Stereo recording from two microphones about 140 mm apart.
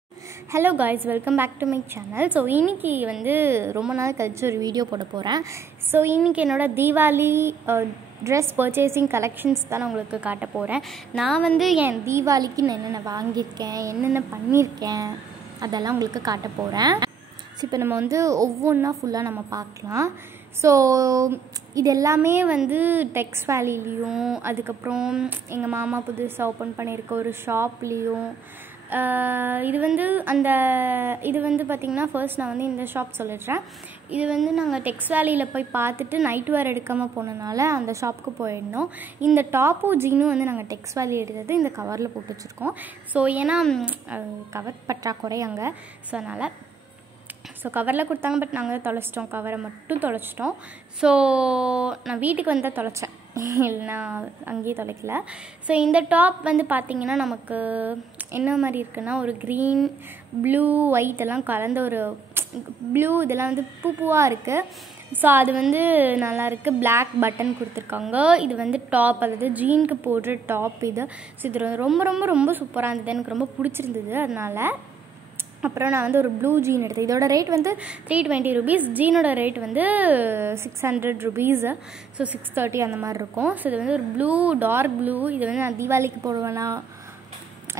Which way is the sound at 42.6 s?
10° right (ahead or behind).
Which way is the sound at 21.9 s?
20° right (ahead or behind).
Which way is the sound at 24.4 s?
15° right (ahead or behind).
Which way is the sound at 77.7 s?
10° right (ahead or behind).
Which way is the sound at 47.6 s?
15° right (ahead or behind).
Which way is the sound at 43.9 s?
15° right (ahead or behind).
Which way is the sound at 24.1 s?
5° right (ahead or behind).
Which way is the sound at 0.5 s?
15° right (ahead or behind).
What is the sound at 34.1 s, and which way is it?
A woman's voice, 5° right (ahead or behind).